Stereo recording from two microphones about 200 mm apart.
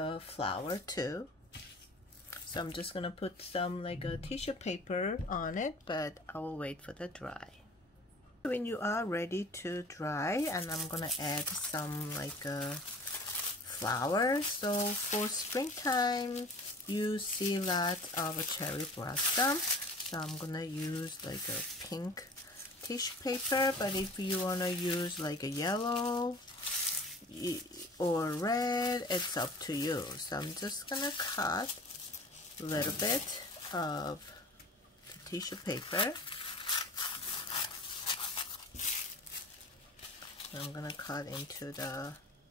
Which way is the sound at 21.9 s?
15° left (ahead or behind).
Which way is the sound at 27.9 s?
20° left (ahead or behind).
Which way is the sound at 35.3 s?
20° left (ahead or behind).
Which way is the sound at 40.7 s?
15° left (ahead or behind).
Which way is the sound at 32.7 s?
20° left (ahead or behind).